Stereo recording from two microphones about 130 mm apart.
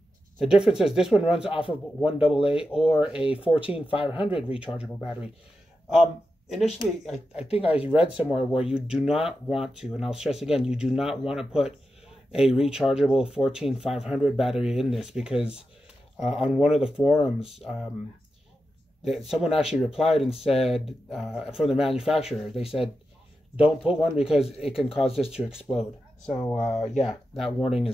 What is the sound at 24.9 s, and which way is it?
Speech, centre (ahead or behind).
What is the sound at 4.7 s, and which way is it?
Speech, 10° right (ahead or behind).